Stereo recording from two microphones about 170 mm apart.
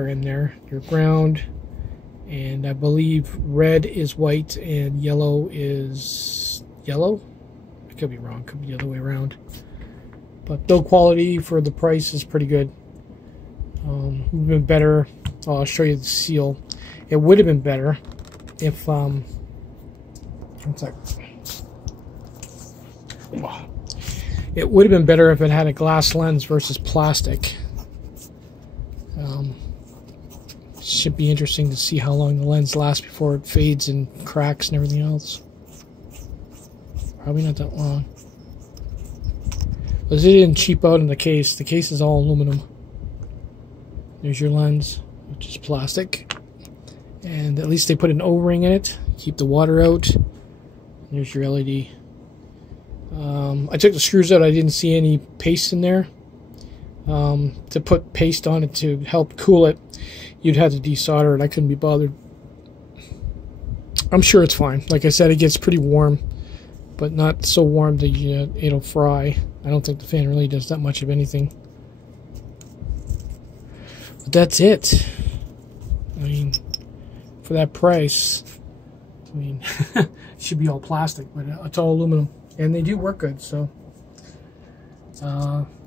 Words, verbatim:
in there, your ground, and I believe red is white and yellow is yellow. I could be wrong, could be the other way around. But build quality for the price is pretty good. Um, would have been better. Oh, I'll show you the seal. It would have been better if um, one sec. Oh. It would have been better if it had a glass lens versus plastic. Um, should be interesting to see how long the lens lasts before it fades and cracks and everything else. Probably not that long. But it didn't cheap out in the case. The case is all aluminum. There's your lens, which is plastic. And at least they put an O-ring in it. Keep the water out. There's your L E D. Um, I took the screws out. I didn't see any paste in there. Um, to put paste on it to help cool it, you'd have to desolder it. I couldn't be bothered. I'm sure it's fine. Like I said, it gets pretty warm, but not so warm that uh, it'll fry. I don't think the fan really does that much of anything. But that's it. I mean, for that price, I mean, it should be all plastic, but it's all aluminum. And they do work good, so... Uh,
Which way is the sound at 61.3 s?
20° left (ahead or behind).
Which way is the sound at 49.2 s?
30° left (ahead or behind).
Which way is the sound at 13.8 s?
15° left (ahead or behind).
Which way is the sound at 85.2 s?
10° left (ahead or behind).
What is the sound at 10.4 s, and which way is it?
Speech, 15° left (ahead or behind).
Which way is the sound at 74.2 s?
15° left (ahead or behind).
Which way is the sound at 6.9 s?
10° left (ahead or behind).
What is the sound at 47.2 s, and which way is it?
Speech, 20° left (ahead or behind).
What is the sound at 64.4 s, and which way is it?
Speech, 20° left (ahead or behind).